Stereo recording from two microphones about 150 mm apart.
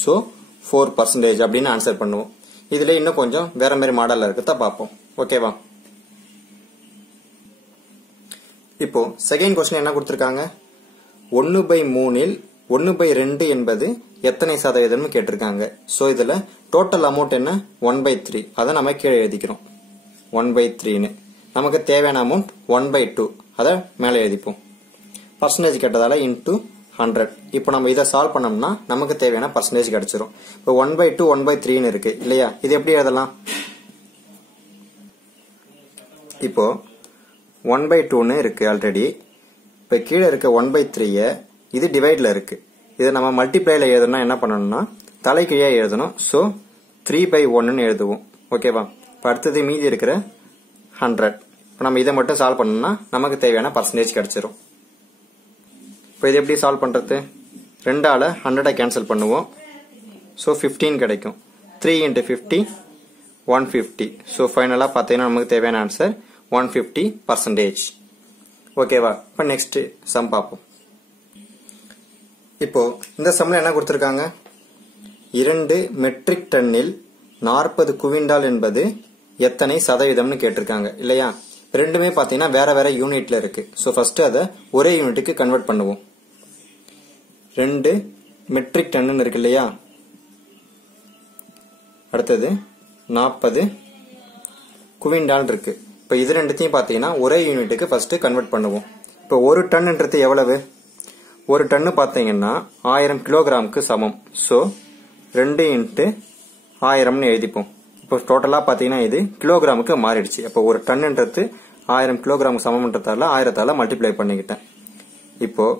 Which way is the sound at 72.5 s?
20° left (ahead or behind).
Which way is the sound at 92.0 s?
40° left (ahead or behind).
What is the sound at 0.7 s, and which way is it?
A man's voice, 35° left (ahead or behind).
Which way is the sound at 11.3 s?
40° left (ahead or behind).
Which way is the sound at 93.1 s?
40° left (ahead or behind).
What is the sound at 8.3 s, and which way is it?
Speech, 20° left (ahead or behind).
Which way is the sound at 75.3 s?
30° left (ahead or behind).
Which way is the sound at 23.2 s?
35° left (ahead or behind).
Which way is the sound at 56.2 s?
15° left (ahead or behind).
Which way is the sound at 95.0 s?
40° left (ahead or behind).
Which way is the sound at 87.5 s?
40° left (ahead or behind).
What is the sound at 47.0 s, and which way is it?
Speech, 10° left (ahead or behind).